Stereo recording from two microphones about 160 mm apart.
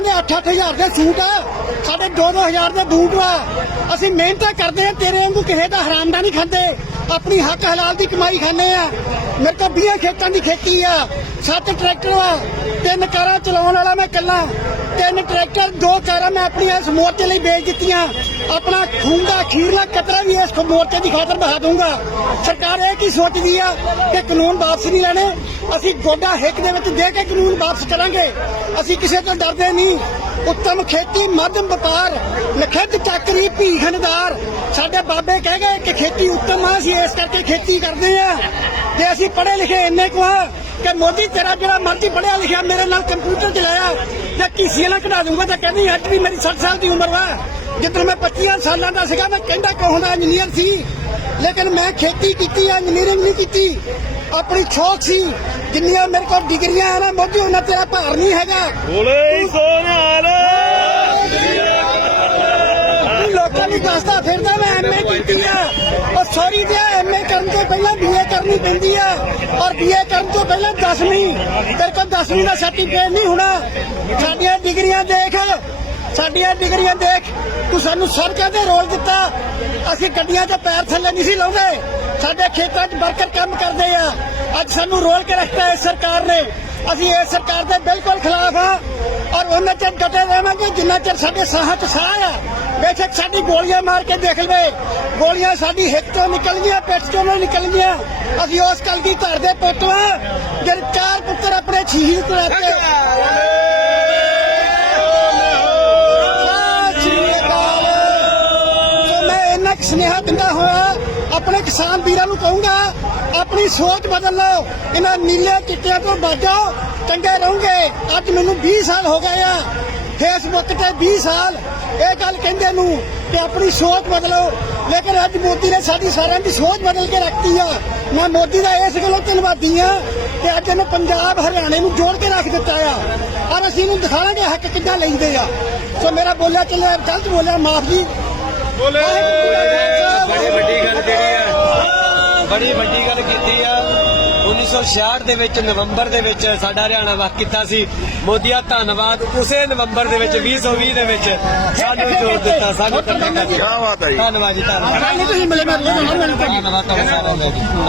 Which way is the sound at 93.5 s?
15° left (ahead or behind).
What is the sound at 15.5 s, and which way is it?
Speech, 20° left (ahead or behind).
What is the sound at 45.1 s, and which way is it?
A man's voice, 15° left (ahead or behind).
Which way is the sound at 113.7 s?
20° left (ahead or behind).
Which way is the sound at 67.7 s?
20° left (ahead or behind).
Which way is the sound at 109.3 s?
20° left (ahead or behind).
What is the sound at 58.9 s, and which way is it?
Speech, 15° right (ahead or behind).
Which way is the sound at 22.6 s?
15° left (ahead or behind).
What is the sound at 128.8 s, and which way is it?
A man's voice, 20° left (ahead or behind).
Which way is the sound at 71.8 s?
20° left (ahead or behind).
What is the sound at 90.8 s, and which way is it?
Speech, 20° left (ahead or behind).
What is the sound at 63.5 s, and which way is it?
A man's voice, 20° left (ahead or behind).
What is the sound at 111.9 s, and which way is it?
Speech, 20° left (ahead or behind).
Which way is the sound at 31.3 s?
20° left (ahead or behind).